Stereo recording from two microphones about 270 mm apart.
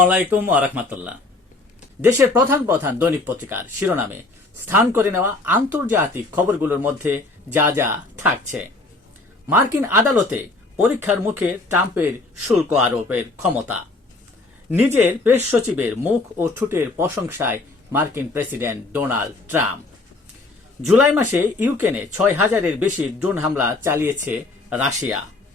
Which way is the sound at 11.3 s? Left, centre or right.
Centre.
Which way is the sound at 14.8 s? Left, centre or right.
Centre.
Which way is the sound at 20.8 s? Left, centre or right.
Centre.